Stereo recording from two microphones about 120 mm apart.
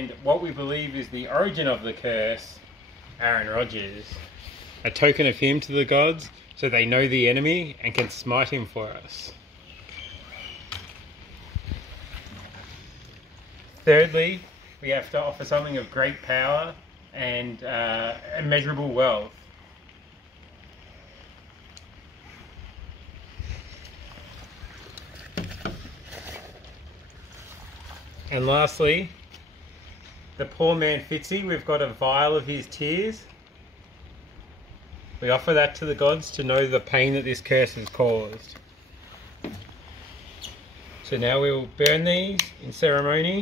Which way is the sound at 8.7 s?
60° right (ahead or behind).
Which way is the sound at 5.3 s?
90° right.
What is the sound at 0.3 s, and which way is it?
Speech, 30° right (ahead or behind).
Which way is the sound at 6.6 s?
65° right (ahead or behind).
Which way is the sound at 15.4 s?
35° right (ahead or behind).